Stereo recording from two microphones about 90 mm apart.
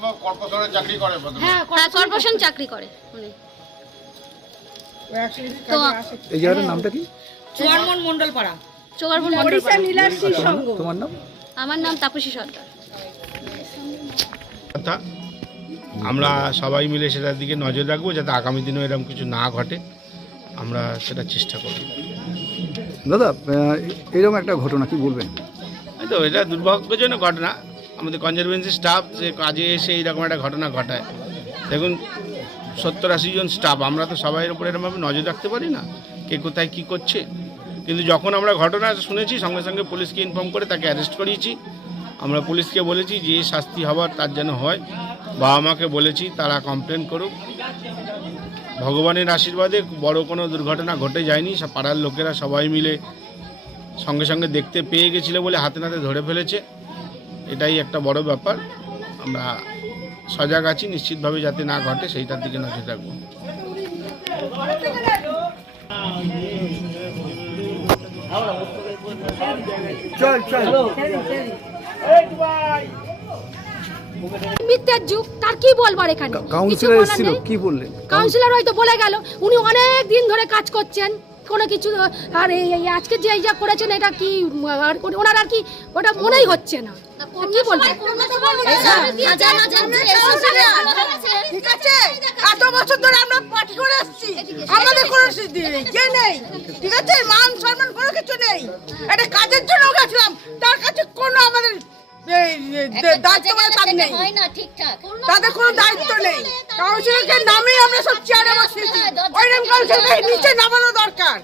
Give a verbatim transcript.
কর্পোরেশনে চাকরি করে হ্যাঁ কর্পোরেশন চাকরি করে উনি তো এই জায়গার নামটা কি চুয়ারমন মণ্ডলপাড়া চুয়ারমন মণ্ডলপাড়া নীলাশ্রী সংঘ তোমার নাম আমার নাম তাপসী সরকার আমরা সবাই মিলে সেটার দিকে নজর রাখবো যাতে আগামী দিনেও এরকম কিছু না ঘটে আমরা সেটা চেষ্টা করব দাদা এরকম একটা ঘটনা কি বলবেন তো এটা দুর্ভাগ্যজনক ঘটনা আমাদের কনজারভেন্সি স্টাফ যে কাজে এসে এইরকম একটা ঘটনা ঘটায় দেখুন সত্তর আশি জন স্টাফ আমরা তো সবাইয়ের উপরে এরকমভাবে নজর রাখতে পারি না কে কোথায় কী করছে কিন্তু যখন আমরা ঘটনা শুনেছি সঙ্গে সঙ্গে পুলিশকে ইনফর্ম করে তাকে অ্যারেস্ট করিয়েছি আমরা পুলিশকে বলেছি যে শাস্তি হবার তার যেন হয় বাবা মাকে বলেছি তারা কমপ্লেন করুক ভগবানের আশীর্বাদে বড় কোনো দুর্ঘটনা ঘটে যায়নি সব পাড়ার লোকেরা সবাই মিলে সঙ্গে সঙ্গে দেখতে পেয়ে গেছিলো বলে হাতে নাতে ধরে ফেলেছে এটাই একটা বড় ব্যাপার আমরা সজাগ আছি নিশ্চিতভাবে যাতে না ঘটে সেইটার দিকে নজর রাখবো চল চল মিথ্যার যুগ তার কি বলবার এখানে কাউন্সিলর এসেছিল কি বললেন কাউন্সিলর হয়তো বলে গেল উনি অনেক দিন ধরে কাজ করছেন কোনো কিছু আর এই আজকে যে যা করেছেন এটা কি ওনার আর কি ওটা মনেই হচ্ছে না কি বলবেন ঠিক আছে এত বছর ধরে আমরা পার্টি করে আসছি আমাদের কোনো ইয়ে নেই ঠিক আছে মান সম্মান কোনো কিছু নেই এটা কাজের জন্য গেছিলাম তার কাছে কোনো আমাদের তাদের কোনো দায়িত্ব নেই কাউন্সিলরকে নামে আমরা সব চেয়ারে বসেছি ওইরকম কাউন্সিলরকে নিচে নামানো দরকার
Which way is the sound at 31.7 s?
25° left (ahead or behind).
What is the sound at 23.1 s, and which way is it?
Speech, 10° left (ahead or behind).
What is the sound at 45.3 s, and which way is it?
Speech, 35° left (ahead or behind).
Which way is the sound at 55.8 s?
20° left (ahead or behind).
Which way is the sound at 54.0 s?
40° left (ahead or behind).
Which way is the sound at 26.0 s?
25° left (ahead or behind).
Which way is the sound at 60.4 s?
50° left (ahead or behind).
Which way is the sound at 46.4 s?
50° left (ahead or behind).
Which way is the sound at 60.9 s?
35° left (ahead or behind).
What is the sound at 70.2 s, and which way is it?
Speech, 40° right (ahead or behind).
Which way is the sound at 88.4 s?
25° right (ahead or behind).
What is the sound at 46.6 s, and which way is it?
A man's voice, 30° left (ahead or behind).